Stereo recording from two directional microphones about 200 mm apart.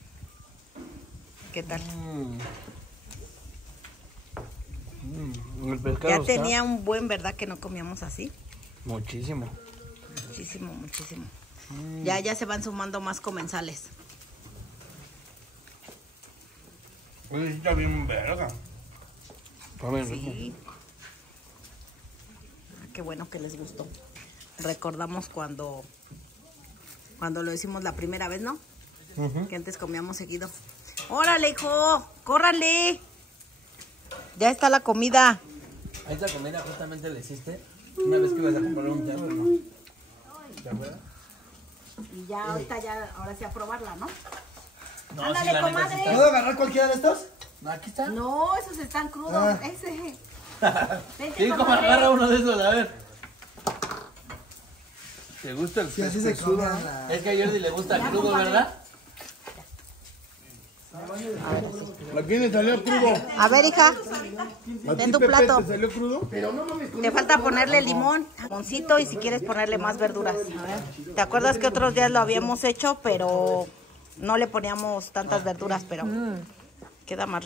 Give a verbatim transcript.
¿Qué tal? Mm. Mm, el pescado ya tenía está... un buen, ¿verdad? Que no comíamos así. Muchísimo. Muchísimo, muchísimo. Mm. Ya, ya se van sumando más comensales. Oye, está bien verga. Está bien sí. Ah, qué bueno que les gustó. Recordamos cuando, cuando lo hicimos la primera vez, ¿no? Uh-huh. Que antes comíamos seguido. ¡Órale, hijo! ¡Córrale! Ya está la comida. ¿A esta comida justamente le hiciste? Una vez que ibas a comprar un terro, ¿no? ¿Te acuerdas? Y ya ahorita ya, ahora sí a probarla, ¿no? No, ándale, sí, comadre. Está... ¿Puedo agarrar cualquiera de estos? Aquí está. No, esos están crudos. Ah. Ese. Vente, ¿cómo agarra uno de esos? A ver. ¿Te gusta el sí, así se come la... Es que a Jordi le gusta ya, crudo, compadre. ¿Verdad? ¿A quién le salió crudo? A ver, hija. Ven tu plato. ¿Te salió crudo? Te falta ponerle limón, limoncito y si quieres ponerle más verduras. A ver. ¿Te acuerdas que otros días lo habíamos hecho, pero no le poníamos tantas verduras, pero queda más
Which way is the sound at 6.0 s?
10° left (ahead or behind).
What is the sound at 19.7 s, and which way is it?
A woman's voice, centre (ahead or behind).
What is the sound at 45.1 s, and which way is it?
Speech, centre (ahead or behind).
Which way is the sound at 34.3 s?
5° left (ahead or behind).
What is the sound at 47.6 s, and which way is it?
Speech, 20° right (ahead or behind).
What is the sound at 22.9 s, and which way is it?
Speech, 10° left (ahead or behind).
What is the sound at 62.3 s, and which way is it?
Speech, 45° left (ahead or behind).